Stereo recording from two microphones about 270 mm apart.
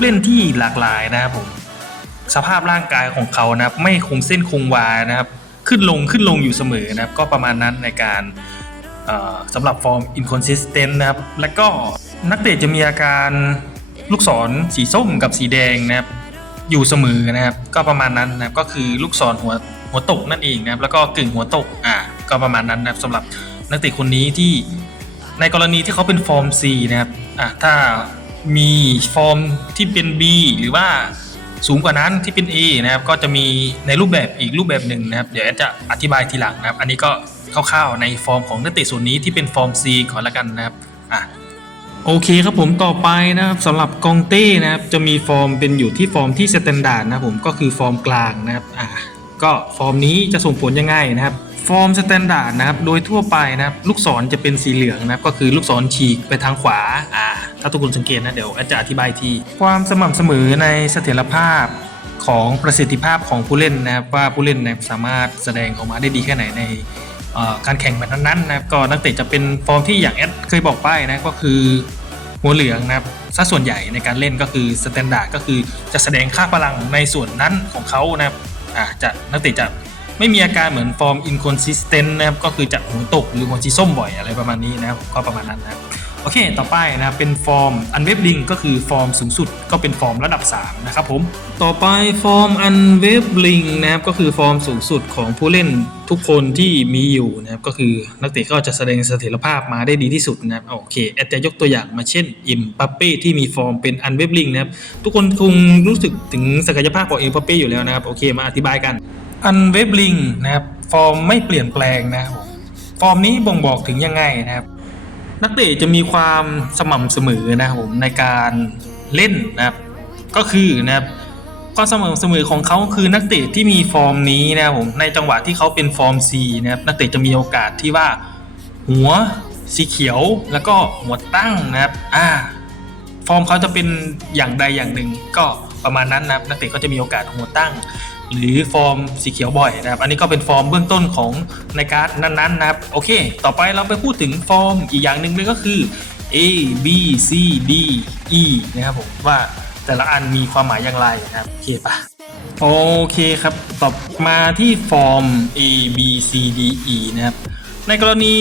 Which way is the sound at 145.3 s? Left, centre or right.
Centre.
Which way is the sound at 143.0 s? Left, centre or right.
Centre.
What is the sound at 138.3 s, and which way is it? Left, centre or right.
Speech, left.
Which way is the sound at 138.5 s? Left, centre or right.
Centre.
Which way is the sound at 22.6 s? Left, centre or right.
Centre.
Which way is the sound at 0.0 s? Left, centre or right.
Centre.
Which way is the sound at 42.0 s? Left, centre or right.
Centre.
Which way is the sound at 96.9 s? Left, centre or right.
Centre.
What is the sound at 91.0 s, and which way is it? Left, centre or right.
A man's voice, centre.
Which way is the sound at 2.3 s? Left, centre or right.
Centre.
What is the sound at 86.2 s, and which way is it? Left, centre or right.
Speech, centre.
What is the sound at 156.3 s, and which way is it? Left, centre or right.
Speech, centre.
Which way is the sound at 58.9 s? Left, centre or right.
Centre.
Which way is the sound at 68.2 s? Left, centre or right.
Centre.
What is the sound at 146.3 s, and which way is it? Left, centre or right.
Music, centre.